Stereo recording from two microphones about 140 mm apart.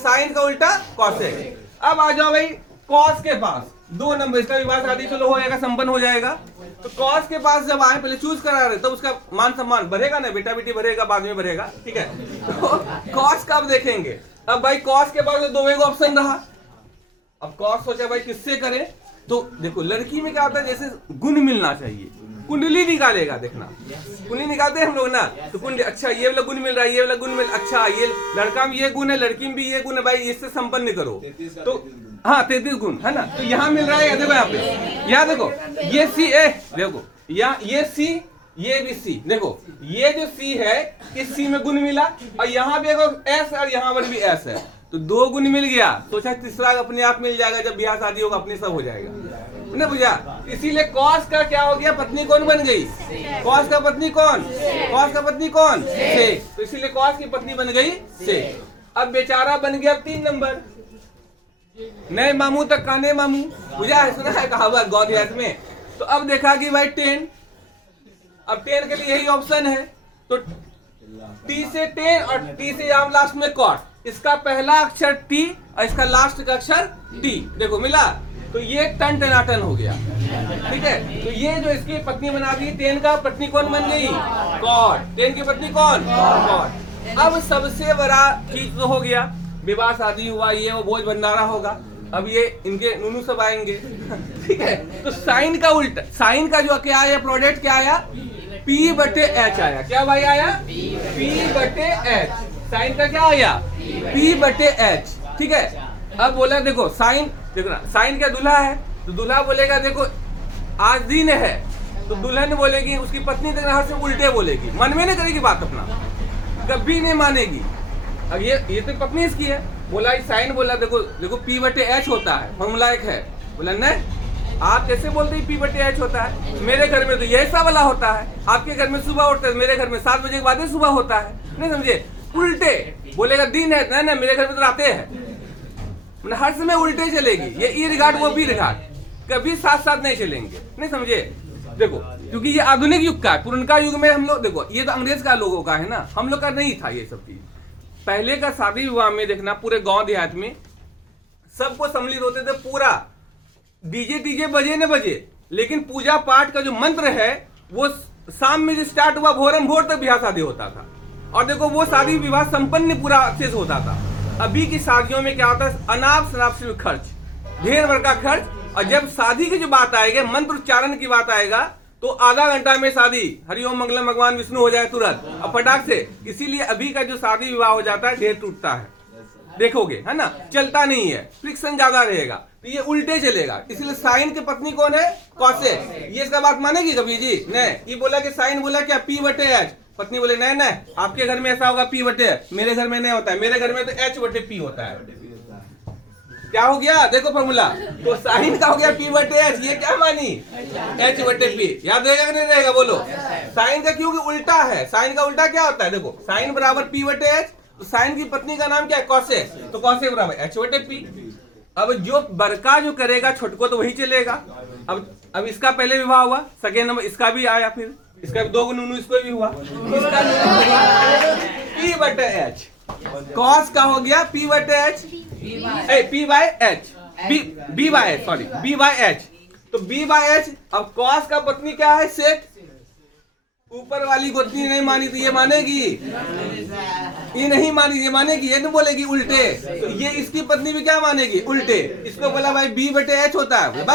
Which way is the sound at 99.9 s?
10° right (ahead or behind).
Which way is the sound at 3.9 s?
25° right (ahead or behind).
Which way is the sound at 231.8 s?
25° left (ahead or behind).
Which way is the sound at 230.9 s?
10° left (ahead or behind).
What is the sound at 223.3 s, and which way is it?
A man's voice, 25° left (ahead or behind).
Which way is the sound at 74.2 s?
10° left (ahead or behind).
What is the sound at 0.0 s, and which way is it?
A man's voice, 20° left (ahead or behind).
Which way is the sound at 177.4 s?
15° left (ahead or behind).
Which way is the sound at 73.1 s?
30° left (ahead or behind).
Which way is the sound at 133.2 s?
15° left (ahead or behind).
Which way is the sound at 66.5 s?
20° left (ahead or behind).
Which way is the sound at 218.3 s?
5° left (ahead or behind).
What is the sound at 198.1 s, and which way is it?
Speech, 15° left (ahead or behind).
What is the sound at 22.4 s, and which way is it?
A man's voice, 10° left (ahead or behind).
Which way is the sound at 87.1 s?
30° left (ahead or behind).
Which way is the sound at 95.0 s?
10° left (ahead or behind).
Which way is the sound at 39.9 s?
10° left (ahead or behind).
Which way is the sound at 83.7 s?
30° left (ahead or behind).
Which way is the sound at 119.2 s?
20° left (ahead or behind).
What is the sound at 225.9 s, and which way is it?
A man's voice, 5° left (ahead or behind).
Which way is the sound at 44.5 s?
25° left (ahead or behind).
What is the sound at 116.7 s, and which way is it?
A man's voice, 15° left (ahead or behind).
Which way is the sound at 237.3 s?
25° left (ahead or behind).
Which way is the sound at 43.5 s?
10° left (ahead or behind).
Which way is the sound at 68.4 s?
25° left (ahead or behind).